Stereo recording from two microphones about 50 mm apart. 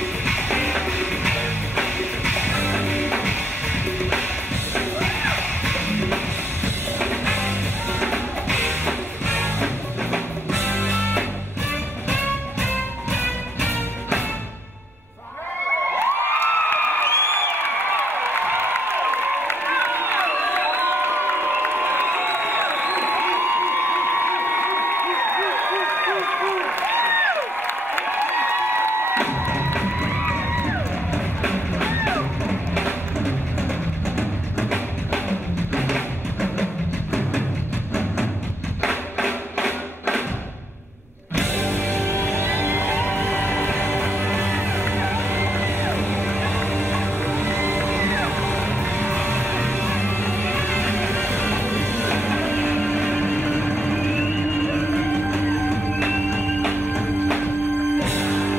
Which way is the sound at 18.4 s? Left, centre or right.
Right.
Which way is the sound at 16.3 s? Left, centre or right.
Left.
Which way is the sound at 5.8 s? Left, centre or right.
Left.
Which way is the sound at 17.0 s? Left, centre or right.
Left.